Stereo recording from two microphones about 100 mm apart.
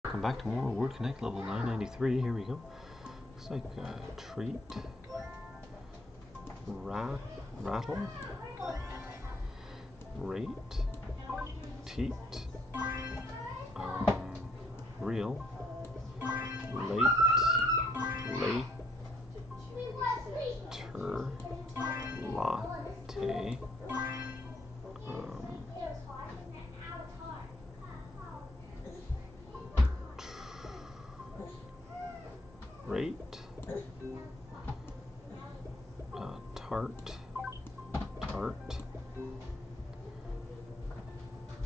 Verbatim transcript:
Welcome back to more Word Connect level nine ninety-three. Here we go. Looks like uh, treat, rat, rattle, rate, teat, um, real, late, late, ter, latte, um, rate, uh, tart, tart,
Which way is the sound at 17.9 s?
20° right (ahead or behind).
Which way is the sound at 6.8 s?
5° right (ahead or behind).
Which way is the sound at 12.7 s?
20° right (ahead or behind).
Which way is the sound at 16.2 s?
20° right (ahead or behind).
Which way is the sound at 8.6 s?
30° right (ahead or behind).